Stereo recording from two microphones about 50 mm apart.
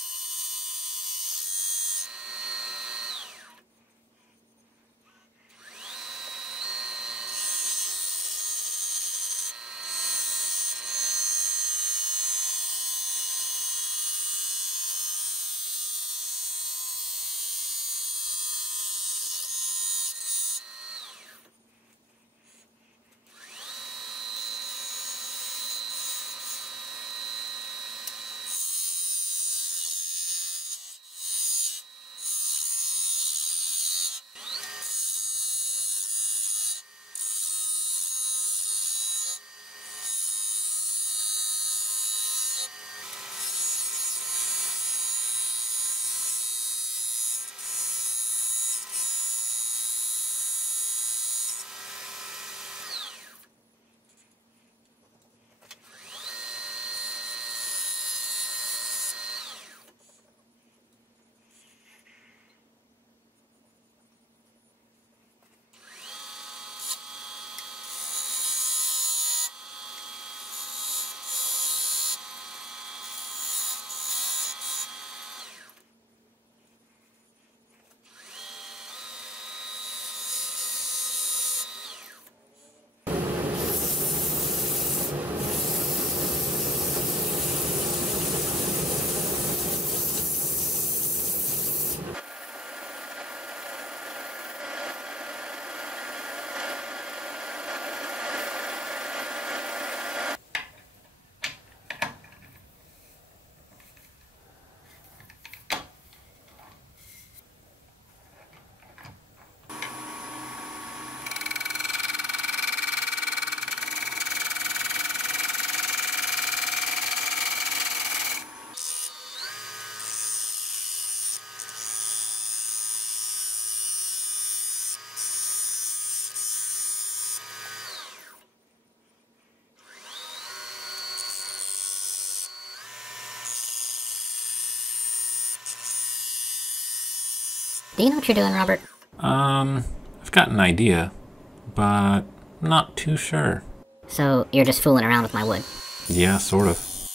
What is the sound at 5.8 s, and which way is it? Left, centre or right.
Tools, centre.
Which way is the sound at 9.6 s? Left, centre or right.
Centre.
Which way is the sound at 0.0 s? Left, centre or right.
Centre.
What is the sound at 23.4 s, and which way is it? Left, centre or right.
Drill, centre.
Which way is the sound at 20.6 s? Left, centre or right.
Centre.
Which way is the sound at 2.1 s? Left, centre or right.
Centre.